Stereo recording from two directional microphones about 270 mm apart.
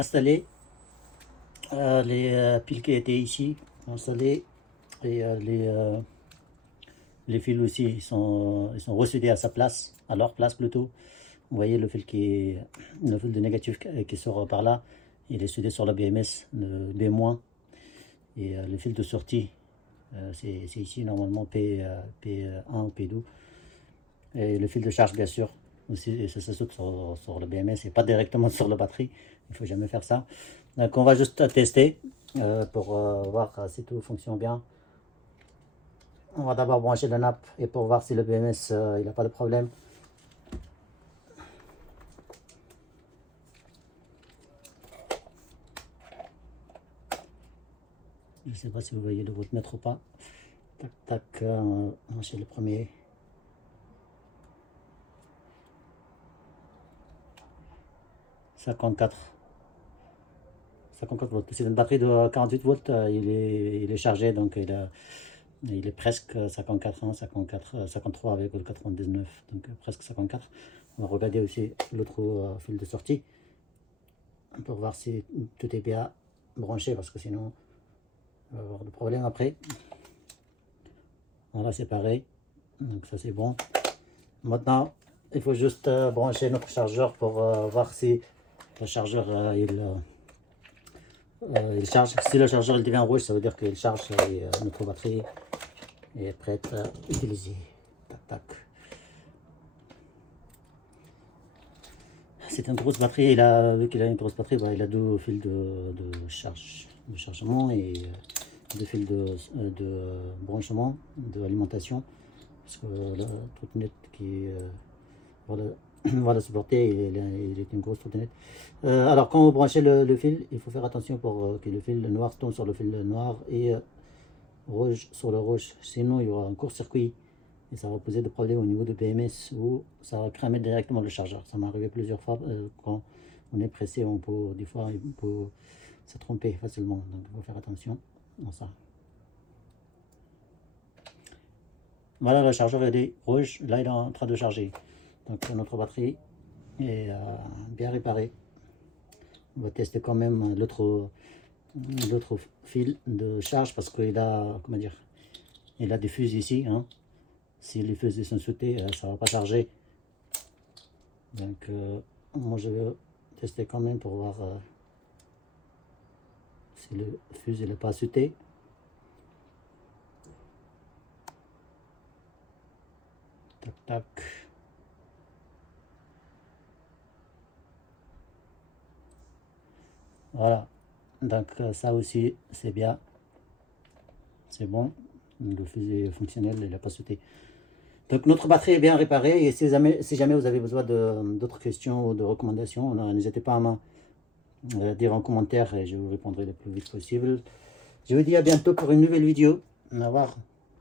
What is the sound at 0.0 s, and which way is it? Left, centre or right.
Speech, left.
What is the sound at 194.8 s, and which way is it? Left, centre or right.
Speech, left.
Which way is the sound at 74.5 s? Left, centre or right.
Left.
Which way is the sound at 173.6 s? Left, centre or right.
Left.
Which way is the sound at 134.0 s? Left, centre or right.
Left.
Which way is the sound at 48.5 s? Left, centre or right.
Left.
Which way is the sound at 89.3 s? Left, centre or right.
Left.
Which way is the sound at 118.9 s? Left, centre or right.
Left.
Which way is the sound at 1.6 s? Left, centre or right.
Left.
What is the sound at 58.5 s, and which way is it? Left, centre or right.
Speech, left.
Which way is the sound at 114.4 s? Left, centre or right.
Left.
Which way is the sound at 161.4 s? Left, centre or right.
Left.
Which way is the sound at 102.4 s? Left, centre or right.
Left.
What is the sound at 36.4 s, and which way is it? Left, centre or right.
Speech, centre.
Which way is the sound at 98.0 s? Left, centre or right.
Left.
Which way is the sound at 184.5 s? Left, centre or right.
Left.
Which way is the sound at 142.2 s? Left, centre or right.
Left.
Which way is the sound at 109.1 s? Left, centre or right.
Left.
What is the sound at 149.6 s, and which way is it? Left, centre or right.
Speech, left.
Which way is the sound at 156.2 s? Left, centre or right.
Left.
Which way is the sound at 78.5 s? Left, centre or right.
Centre.